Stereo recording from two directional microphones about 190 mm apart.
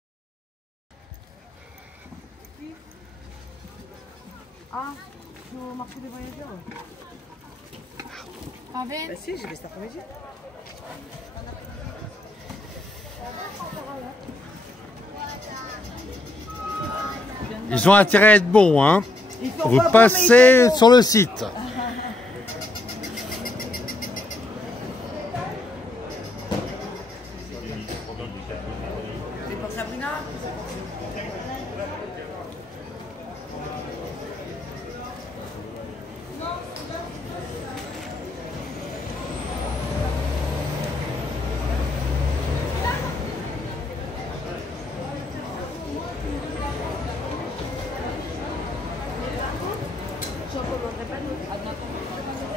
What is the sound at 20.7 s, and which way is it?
Speech, 20° left (ahead or behind).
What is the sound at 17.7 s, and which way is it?
A man's voice, 5° left (ahead or behind).